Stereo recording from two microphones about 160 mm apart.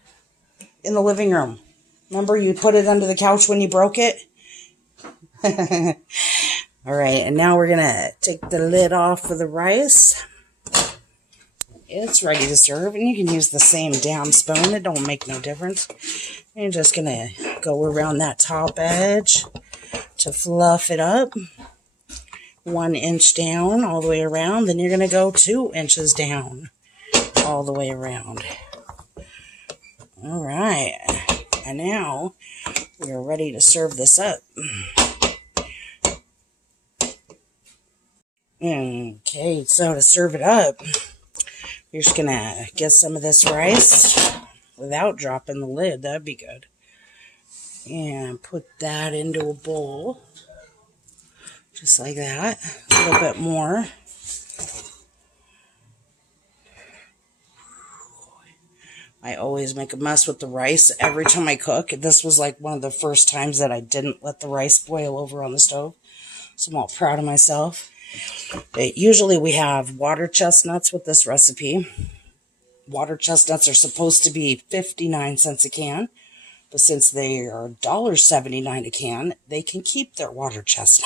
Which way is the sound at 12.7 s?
5° left (ahead or behind).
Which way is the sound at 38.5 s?
5° left (ahead or behind).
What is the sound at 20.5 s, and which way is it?
Speech, centre (ahead or behind).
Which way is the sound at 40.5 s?
5° left (ahead or behind).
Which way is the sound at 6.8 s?
20° right (ahead or behind).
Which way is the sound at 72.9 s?
20° left (ahead or behind).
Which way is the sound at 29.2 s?
Centre (ahead or behind).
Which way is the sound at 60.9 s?
5° left (ahead or behind).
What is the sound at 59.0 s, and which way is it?
Speech, centre (ahead or behind).